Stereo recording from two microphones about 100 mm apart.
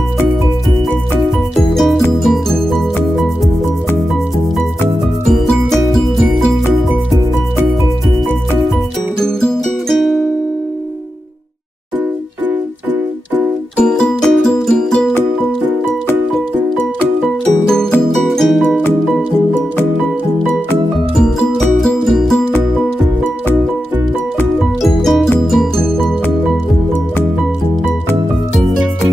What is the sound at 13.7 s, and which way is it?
Music, 5° left (ahead or behind).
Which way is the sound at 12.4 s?
15° right (ahead or behind).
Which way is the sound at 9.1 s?
5° left (ahead or behind).